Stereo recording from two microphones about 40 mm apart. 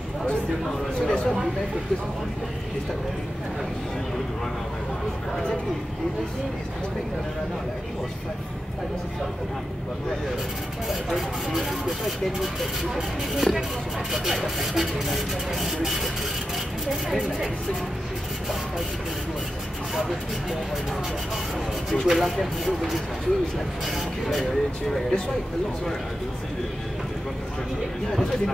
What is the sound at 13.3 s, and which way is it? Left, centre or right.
Speech, centre.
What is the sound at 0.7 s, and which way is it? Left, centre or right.
Speech, left.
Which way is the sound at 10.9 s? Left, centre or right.
Centre.